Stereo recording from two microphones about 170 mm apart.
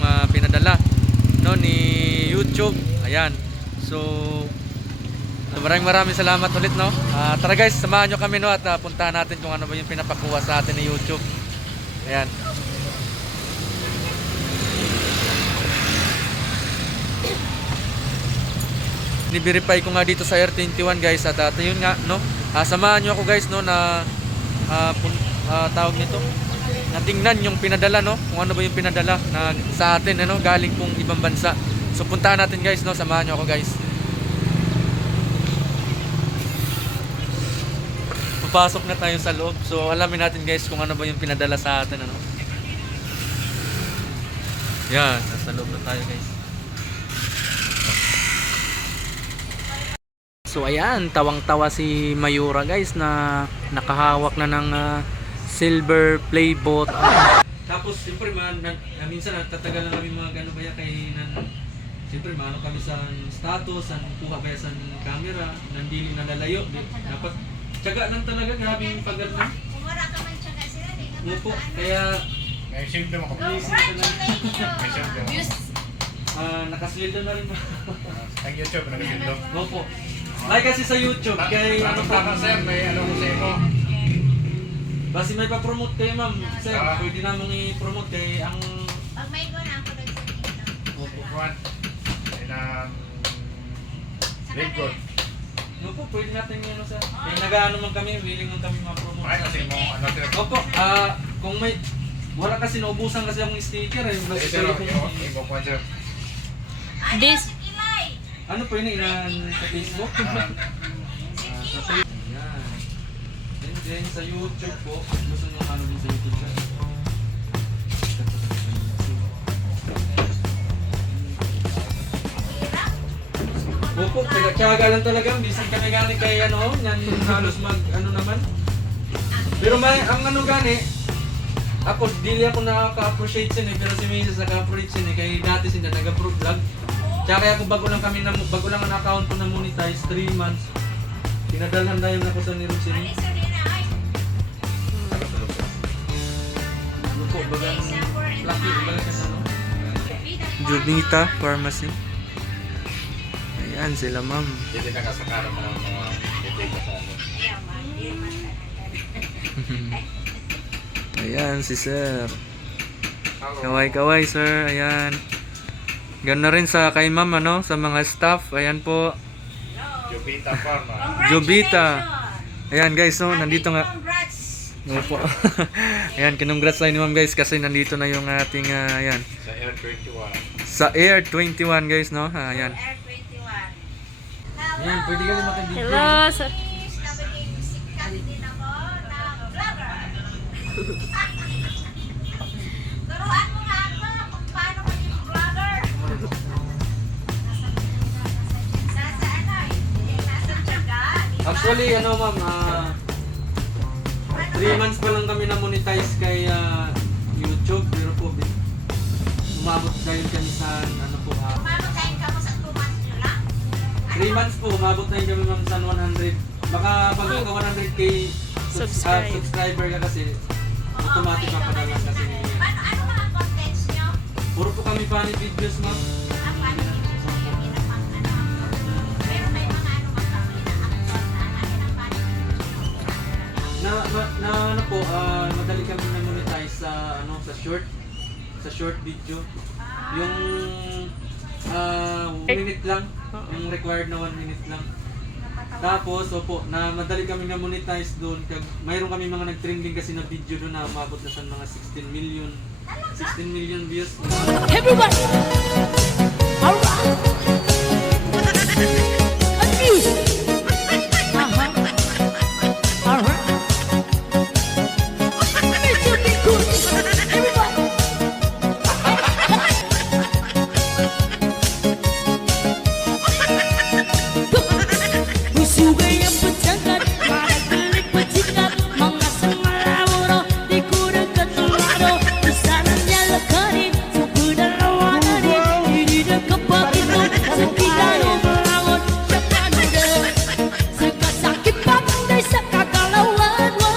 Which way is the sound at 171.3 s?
10° right (ahead or behind).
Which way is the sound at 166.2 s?
10° right (ahead or behind).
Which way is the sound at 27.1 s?
5° right (ahead or behind).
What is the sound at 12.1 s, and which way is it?
Speech, centre (ahead or behind).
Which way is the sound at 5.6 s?
5° right (ahead or behind).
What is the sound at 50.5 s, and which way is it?
Speech, centre (ahead or behind).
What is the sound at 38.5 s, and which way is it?
Speech, 5° right (ahead or behind).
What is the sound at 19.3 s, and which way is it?
Speech, 5° right (ahead or behind).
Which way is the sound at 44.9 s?
Centre (ahead or behind).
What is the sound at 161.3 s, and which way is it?
Speech, 15° right (ahead or behind).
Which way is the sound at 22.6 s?
5° right (ahead or behind).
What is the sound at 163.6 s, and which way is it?
Speech, 15° right (ahead or behind).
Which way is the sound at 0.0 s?
Centre (ahead or behind).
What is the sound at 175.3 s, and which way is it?
Speech, 30° right (ahead or behind).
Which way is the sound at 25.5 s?
Centre (ahead or behind).